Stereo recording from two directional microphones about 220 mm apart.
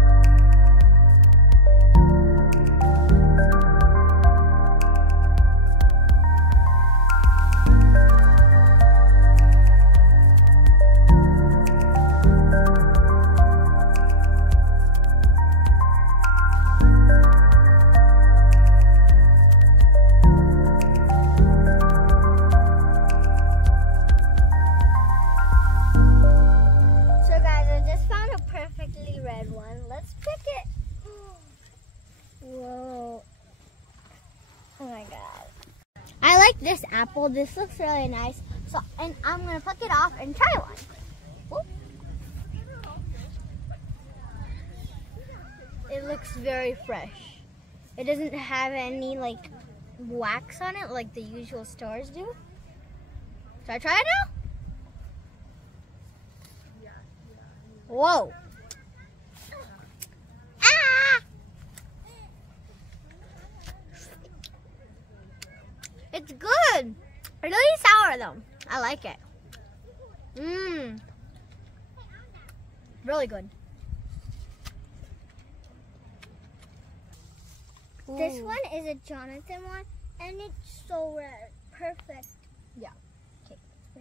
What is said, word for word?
Let's pick it. Whoa. Oh my god. I like this apple. This looks really nice. So, and I'm going to pluck it off and try one. Whoop. It looks very fresh. It doesn't have any like wax on it like the usual stores do. Should I try it now? Whoa. It's good. Really sour though. I like it. Mmm. Really good. Ooh. This one is a Jonathan one, and it's so red. Perfect. Yeah.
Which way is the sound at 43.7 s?
55° left (ahead or behind).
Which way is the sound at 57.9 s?
5° left (ahead or behind).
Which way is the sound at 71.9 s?
55° right (ahead or behind).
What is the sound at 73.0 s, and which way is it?
Speech, centre (ahead or behind).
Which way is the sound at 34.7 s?
5° left (ahead or behind).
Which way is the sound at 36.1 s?
35° left (ahead or behind).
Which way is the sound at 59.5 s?
50° right (ahead or behind).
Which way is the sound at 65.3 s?
Centre (ahead or behind).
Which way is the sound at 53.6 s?
Centre (ahead or behind).